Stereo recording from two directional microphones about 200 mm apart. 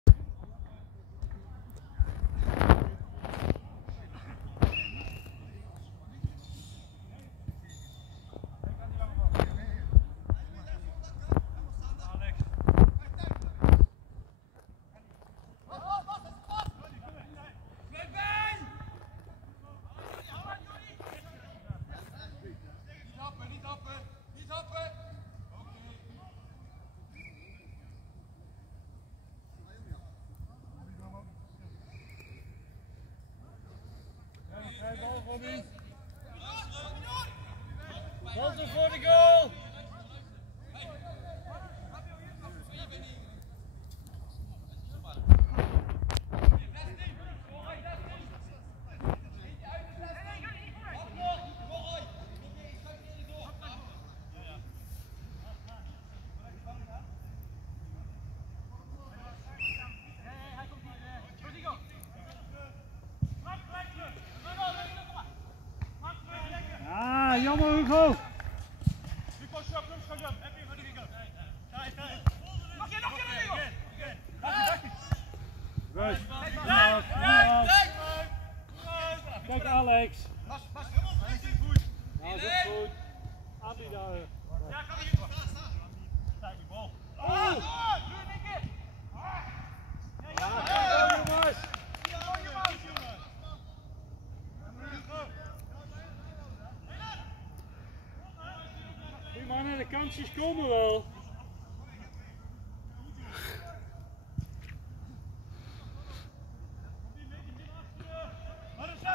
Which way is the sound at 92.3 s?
10° left (ahead or behind).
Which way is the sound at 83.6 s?
20° left (ahead or behind).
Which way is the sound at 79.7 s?
35° left (ahead or behind).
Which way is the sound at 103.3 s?
15° right (ahead or behind).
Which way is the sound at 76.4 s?
15° left (ahead or behind).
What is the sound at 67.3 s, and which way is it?
Speech, 15° left (ahead or behind).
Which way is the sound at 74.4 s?
25° right (ahead or behind).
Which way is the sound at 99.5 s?
45° left (ahead or behind).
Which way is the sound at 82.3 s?
55° right (ahead or behind).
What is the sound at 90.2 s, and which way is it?
Chop, 10° left (ahead or behind).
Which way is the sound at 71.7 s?
5° right (ahead or behind).